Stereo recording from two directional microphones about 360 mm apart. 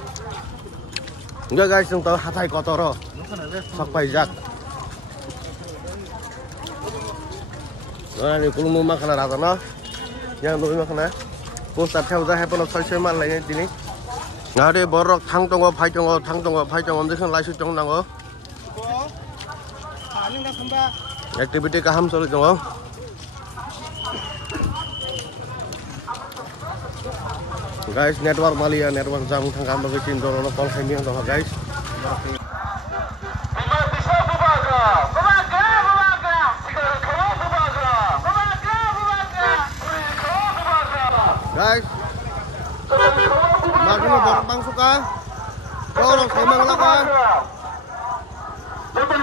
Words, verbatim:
Enggak guys, yang tahu hatai kotoro. Sok pajak. Nah, ini kalau mau makan rata no, yang mau makan poster theo ra happen of social man lại này ini. Nggak ada borok thang tunggu, pai tunggu, thang tunggu, pai tunggu, ini kan langsung tunggu nanggo. Activity kaham solo tunggu. Guys, network Malia, network jam thang kam bagi cinta orang call kami yang tahu guys. Guys, makan borok bang suka, borok semang lakukan.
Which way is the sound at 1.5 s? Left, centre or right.
Centre.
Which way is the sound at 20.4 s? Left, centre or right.
Left.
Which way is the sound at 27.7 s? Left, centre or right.
Centre.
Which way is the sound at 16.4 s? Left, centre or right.
Centre.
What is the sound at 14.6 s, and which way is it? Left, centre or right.
Speech, centre.